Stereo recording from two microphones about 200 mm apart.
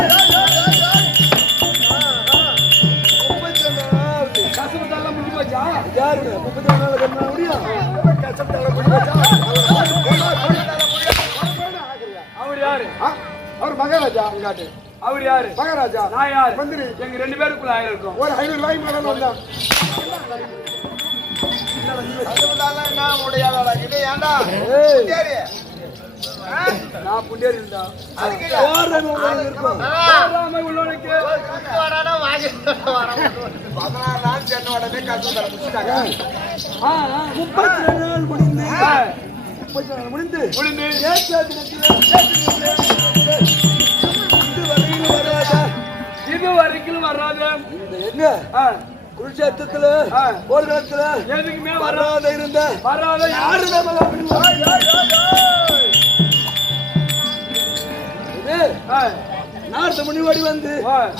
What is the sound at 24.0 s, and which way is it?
Speech, 5° right (ahead or behind).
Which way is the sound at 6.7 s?
5° left (ahead or behind).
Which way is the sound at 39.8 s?
5° left (ahead or behind).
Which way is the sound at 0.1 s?
10° left (ahead or behind).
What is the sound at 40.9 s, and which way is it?
Music, centre (ahead or behind).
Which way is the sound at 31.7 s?
5° right (ahead or behind).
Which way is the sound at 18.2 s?
15° left (ahead or behind).